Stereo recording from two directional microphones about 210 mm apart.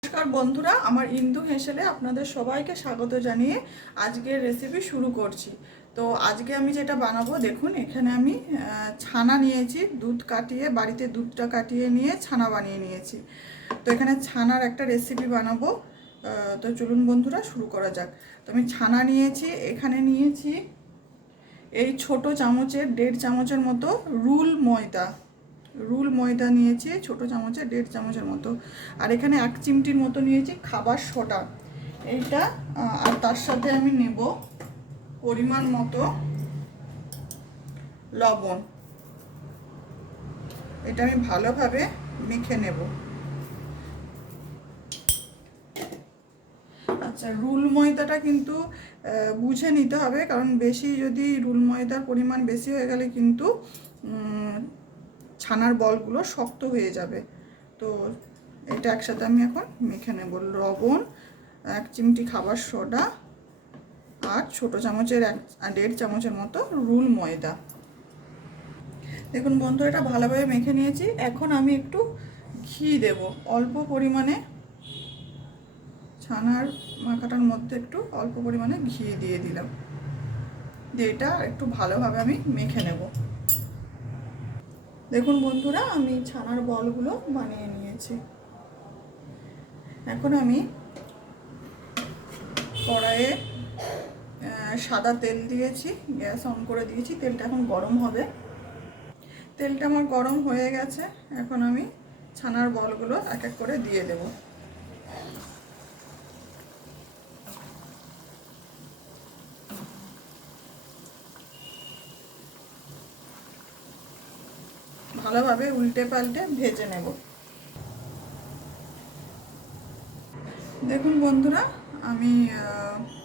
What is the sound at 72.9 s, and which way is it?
Speech, 45° right (ahead or behind).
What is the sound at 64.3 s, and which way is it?
Speech, 55° right (ahead or behind).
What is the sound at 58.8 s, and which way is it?
A woman's voice, 50° right (ahead or behind).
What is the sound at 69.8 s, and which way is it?
Speech, 50° right (ahead or behind).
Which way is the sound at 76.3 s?
50° right (ahead or behind).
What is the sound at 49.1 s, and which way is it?
A woman's voice, 50° right (ahead or behind).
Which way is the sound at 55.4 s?
55° right (ahead or behind).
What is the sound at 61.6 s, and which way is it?
Speech, 55° right (ahead or behind).